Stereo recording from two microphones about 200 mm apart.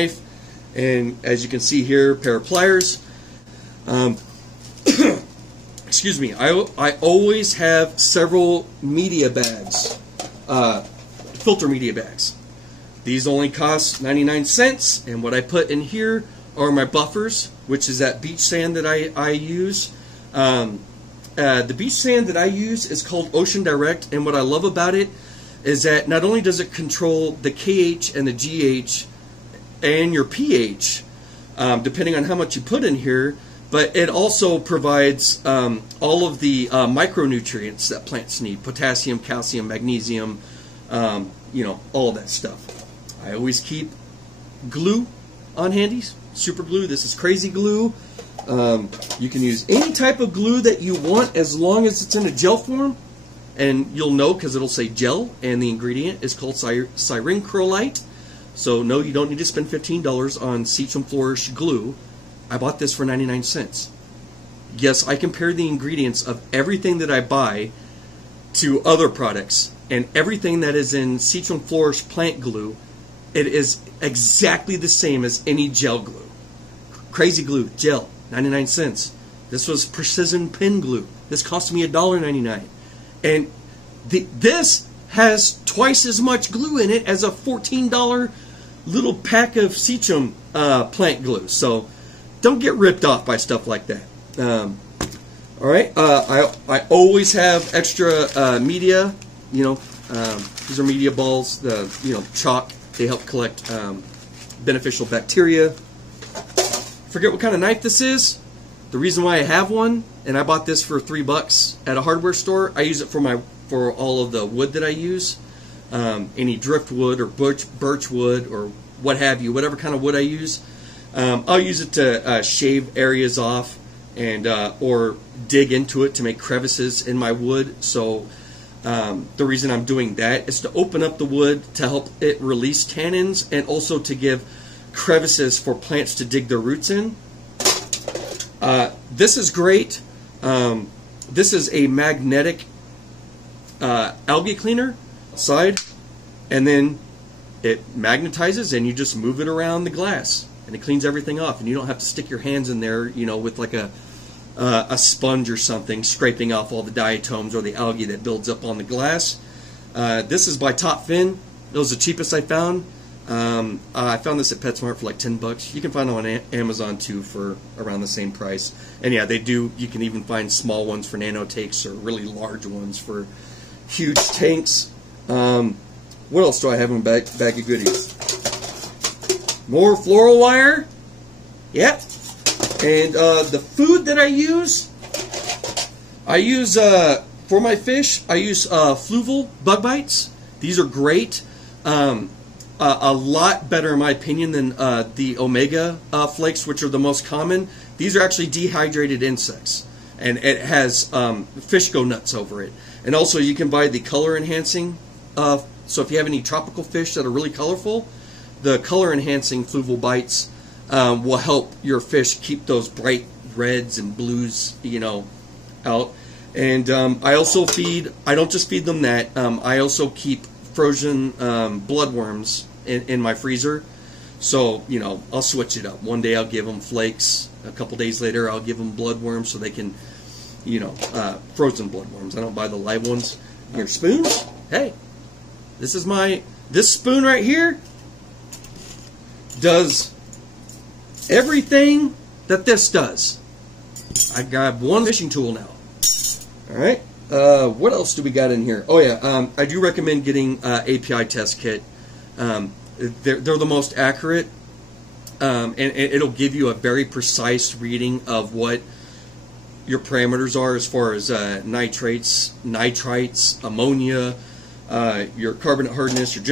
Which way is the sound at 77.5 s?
5° right (ahead or behind).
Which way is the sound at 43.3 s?
5° right (ahead or behind).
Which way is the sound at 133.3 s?
5° right (ahead or behind).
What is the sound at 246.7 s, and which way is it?
Speech, 20° right (ahead or behind).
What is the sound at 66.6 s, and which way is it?
Speech, 5° right (ahead or behind).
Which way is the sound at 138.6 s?
5° right (ahead or behind).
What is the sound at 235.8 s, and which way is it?
Speech, centre (ahead or behind).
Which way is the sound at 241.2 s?
Centre (ahead or behind).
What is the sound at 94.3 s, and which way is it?
Speech, 15° right (ahead or behind).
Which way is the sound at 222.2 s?
Centre (ahead or behind).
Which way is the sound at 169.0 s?
Centre (ahead or behind).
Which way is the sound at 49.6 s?
15° right (ahead or behind).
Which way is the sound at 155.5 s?
Centre (ahead or behind).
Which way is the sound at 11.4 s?
10° right (ahead or behind).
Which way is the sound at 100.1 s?
Centre (ahead or behind).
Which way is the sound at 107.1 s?
Centre (ahead or behind).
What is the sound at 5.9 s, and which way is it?
Speech, centre (ahead or behind).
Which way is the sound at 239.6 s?
Centre (ahead or behind).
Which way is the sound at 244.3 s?
5° right (ahead or behind).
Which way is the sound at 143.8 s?
5° right (ahead or behind).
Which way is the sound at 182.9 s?
15° right (ahead or behind).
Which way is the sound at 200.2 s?
Centre (ahead or behind).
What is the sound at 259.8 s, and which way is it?
Speech, 5° right (ahead or behind).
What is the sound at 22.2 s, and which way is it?
Speech, 15° right (ahead or behind).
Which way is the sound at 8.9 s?
20° right (ahead or behind).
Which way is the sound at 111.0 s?
Centre (ahead or behind).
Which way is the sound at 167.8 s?
15° right (ahead or behind).